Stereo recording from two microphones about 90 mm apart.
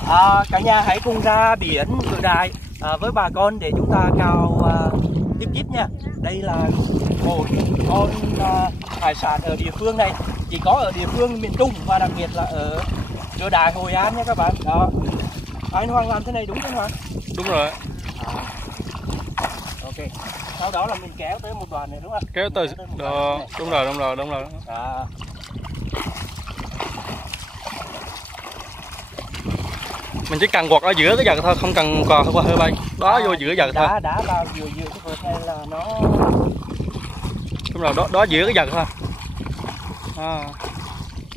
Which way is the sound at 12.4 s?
70° left (ahead or behind).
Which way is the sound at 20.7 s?
25° left (ahead or behind).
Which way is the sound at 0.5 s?
45° left (ahead or behind).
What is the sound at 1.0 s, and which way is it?
Speech, 25° left (ahead or behind).